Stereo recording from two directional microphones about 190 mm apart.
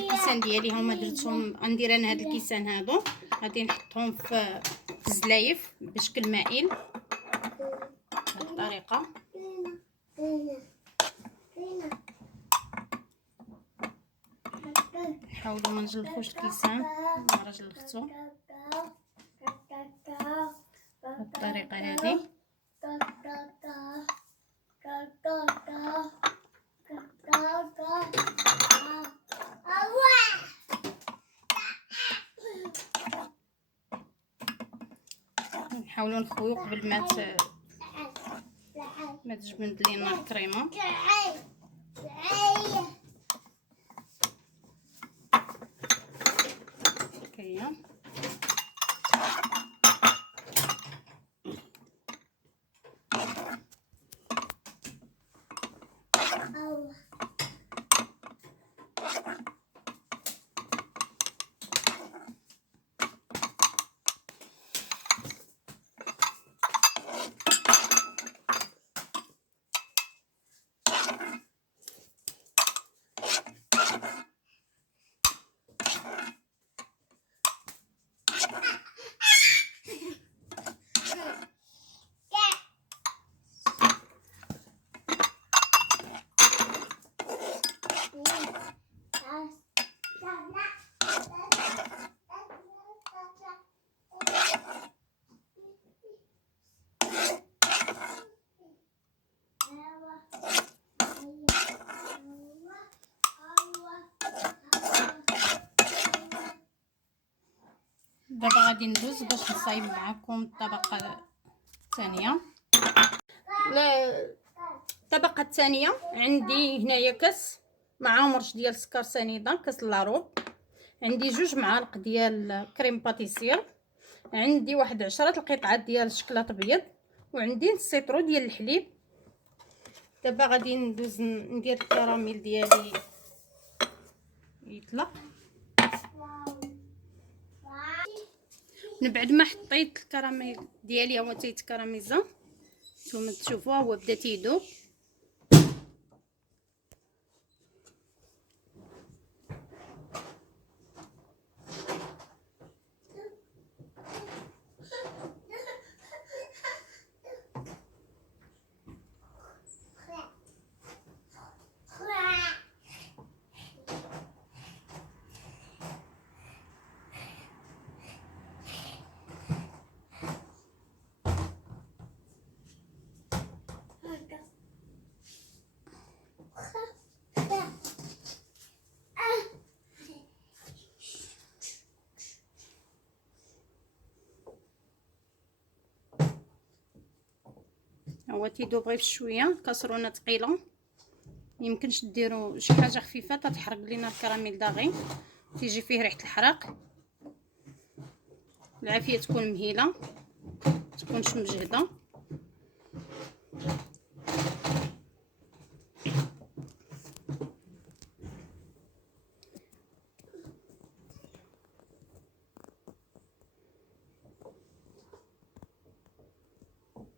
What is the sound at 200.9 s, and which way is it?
A woman's voice, 50° right (ahead or behind).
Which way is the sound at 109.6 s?
20° left (ahead or behind).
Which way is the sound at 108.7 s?
25° left (ahead or behind).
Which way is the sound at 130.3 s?
40° left (ahead or behind).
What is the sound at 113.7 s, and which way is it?
A woman's voice, 35° left (ahead or behind).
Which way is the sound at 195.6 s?
50° right (ahead or behind).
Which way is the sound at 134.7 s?
35° left (ahead or behind).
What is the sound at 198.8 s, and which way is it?
A woman's voice, 50° right (ahead or behind).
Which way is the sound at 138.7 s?
50° right (ahead or behind).